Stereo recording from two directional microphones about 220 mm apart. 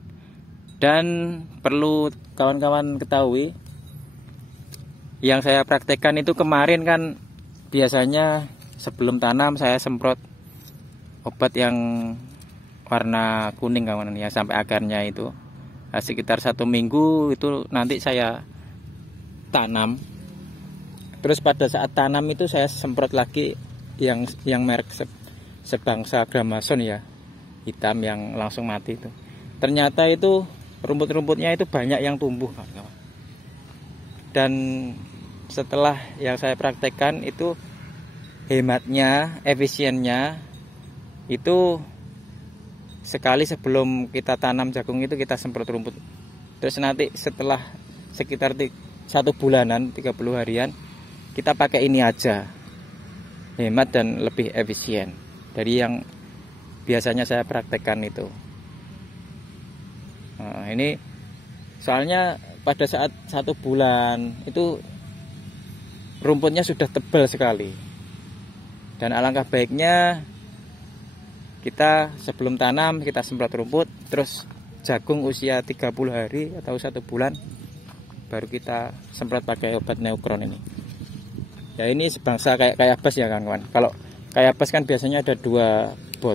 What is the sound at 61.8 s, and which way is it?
Speech, 20° left (ahead or behind).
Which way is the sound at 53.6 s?
5° left (ahead or behind).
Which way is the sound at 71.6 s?
10° left (ahead or behind).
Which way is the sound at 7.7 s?
20° left (ahead or behind).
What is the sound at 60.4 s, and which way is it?
Speech, 5° left (ahead or behind).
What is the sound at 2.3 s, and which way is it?
Speech, 20° left (ahead or behind).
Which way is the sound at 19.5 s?
35° left (ahead or behind).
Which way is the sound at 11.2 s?
10° left (ahead or behind).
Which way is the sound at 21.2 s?
25° left (ahead or behind).